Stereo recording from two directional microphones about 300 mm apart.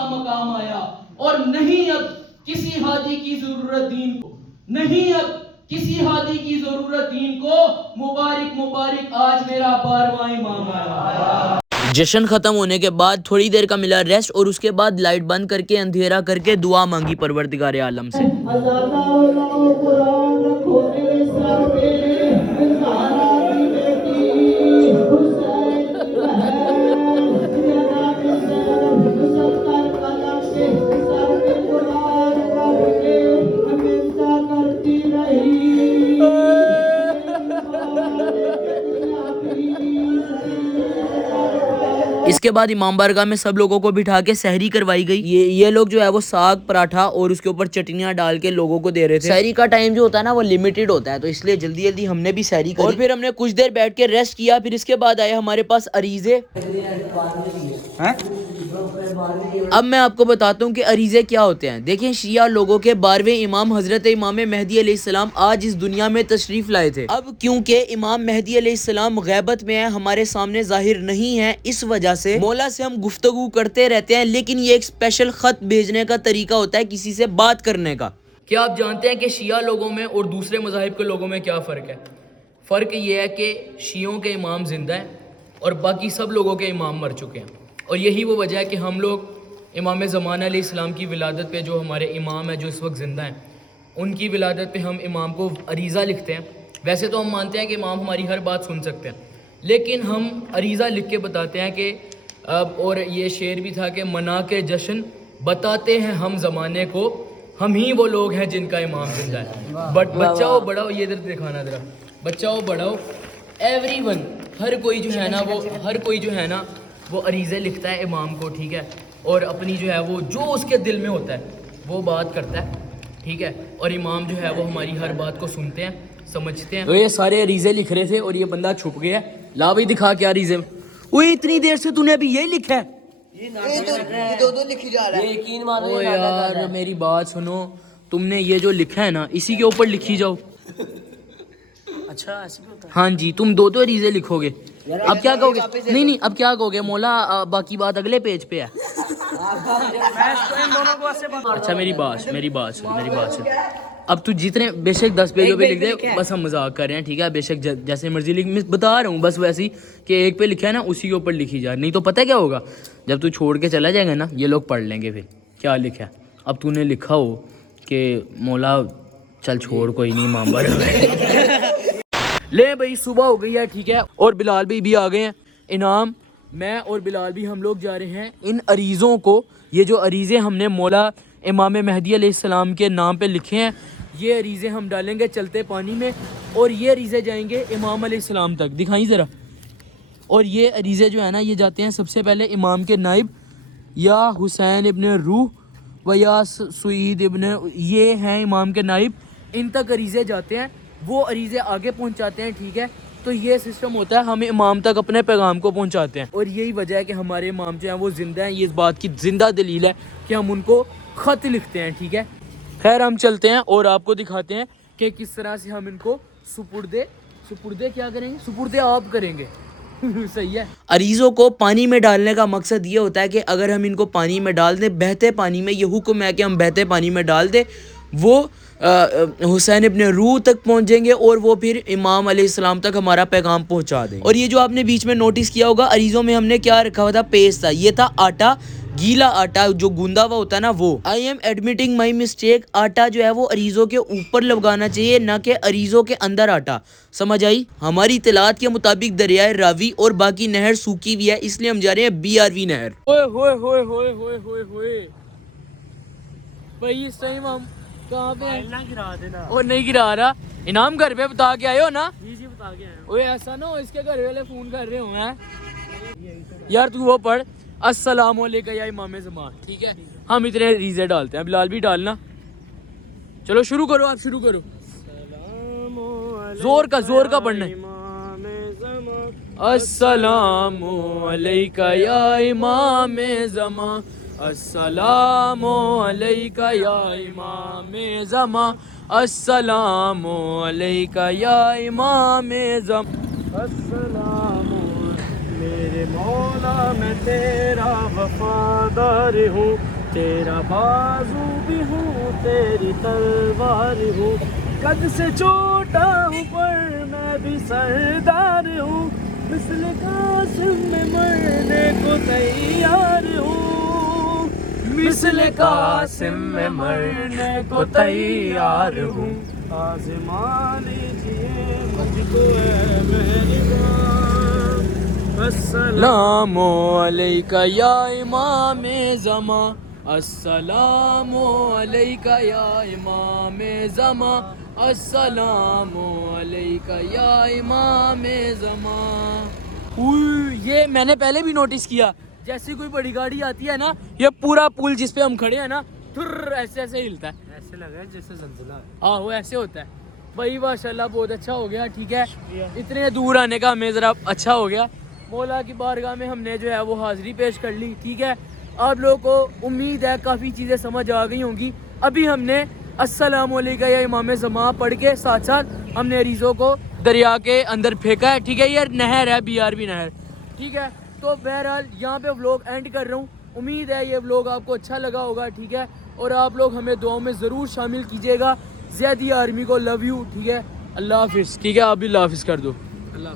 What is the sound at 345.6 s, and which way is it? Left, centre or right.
Speech, centre.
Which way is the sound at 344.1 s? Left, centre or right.
Centre.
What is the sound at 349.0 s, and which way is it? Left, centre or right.
Speech, right.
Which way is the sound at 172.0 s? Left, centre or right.
Centre.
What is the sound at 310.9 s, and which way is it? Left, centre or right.
Vehicle, right.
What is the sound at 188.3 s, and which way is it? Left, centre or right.
Speech, centre.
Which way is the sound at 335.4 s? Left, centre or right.
Right.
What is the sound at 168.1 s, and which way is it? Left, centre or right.
Speech, centre.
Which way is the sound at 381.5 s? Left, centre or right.
Centre.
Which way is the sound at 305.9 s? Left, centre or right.
Centre.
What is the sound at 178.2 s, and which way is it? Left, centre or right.
Speech, centre.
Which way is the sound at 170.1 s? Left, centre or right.
Centre.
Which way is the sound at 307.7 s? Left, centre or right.
Centre.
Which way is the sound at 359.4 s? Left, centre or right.
Centre.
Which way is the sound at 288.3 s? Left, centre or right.
Centre.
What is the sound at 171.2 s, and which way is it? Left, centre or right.
Chuckle, right.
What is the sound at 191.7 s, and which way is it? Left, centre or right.
A man's voice, centre.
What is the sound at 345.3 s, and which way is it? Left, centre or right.
Speech, right.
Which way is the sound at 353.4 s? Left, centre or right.
Centre.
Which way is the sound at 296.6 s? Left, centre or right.
Centre.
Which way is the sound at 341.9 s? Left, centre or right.
Right.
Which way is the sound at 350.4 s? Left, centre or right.
Centre.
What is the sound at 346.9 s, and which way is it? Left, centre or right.
Speech, right.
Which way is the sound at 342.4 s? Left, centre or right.
Centre.